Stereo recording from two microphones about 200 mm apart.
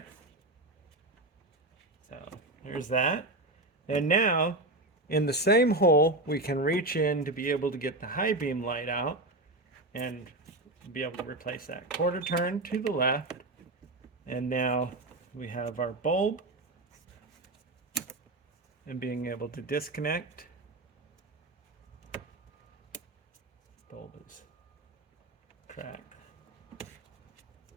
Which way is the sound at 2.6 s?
40° left (ahead or behind).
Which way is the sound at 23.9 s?
40° left (ahead or behind).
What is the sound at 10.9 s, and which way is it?
Speech, 45° left (ahead or behind).